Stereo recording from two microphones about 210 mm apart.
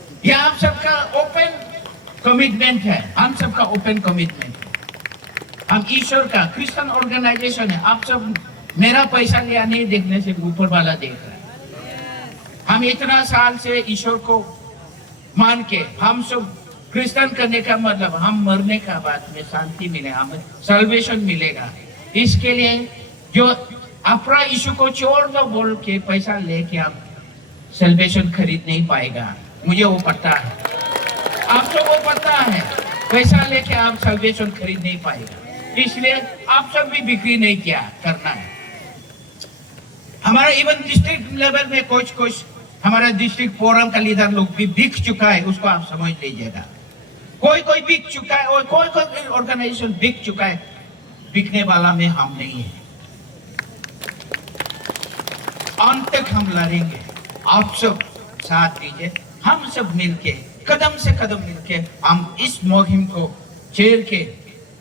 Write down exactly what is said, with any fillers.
ये आप सबका ओपन कमिटमेंट है, हम सबका ओपन कमिटमेंट है। हम ईश्वर का क्रिश्चियन ऑर्गेनाइजेशन है, आप सब मेरा पैसा लिया नहीं देखने से ऊपर वाला देख रहा है। हम इतना साल से ईश्वर को मान के हम सब क्रिश्चियन करने का मतलब हम मरने का बाद में शांति मिले, हमें सल्वेशन मिलेगा। इसके लिए जो अपना यीशु को छोड़ दो बोल के पैसा लेके आप सल्वेशन खरीद नहीं पाएगा, मुझे वो पता है, आपको वो पता है। पैसा लेके आप सल्वेशन खरीद नहीं पाएगा, इसलिए आप सब भी बिक्री नहीं किया करना है। हमारा इवन डिस्ट्रिक्ट लेवल में कुछ कुछ हमारा डिस्ट्रिक्ट फोरम का लीडर लोग भी बिक चुका है, उसको आप समझ लीजिएगा। कोई कोई बिक चुका है और कोई कोई ऑर्गेनाइजेशन बिक चुका है, बिकने वाला में हम नहीं है। अंत तक हम लड़ेंगे, आप सब साथ दीजिए, हम सब मिलके कदम से कदम मिलके हम इस मुहिम को चेर के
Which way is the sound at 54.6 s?
40° right (ahead or behind).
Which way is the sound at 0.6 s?
55° right (ahead or behind).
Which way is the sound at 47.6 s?
60° right (ahead or behind).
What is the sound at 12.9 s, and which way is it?
A man's voice, 60° right (ahead or behind).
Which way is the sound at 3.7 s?
50° left (ahead or behind).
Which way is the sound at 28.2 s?
55° right (ahead or behind).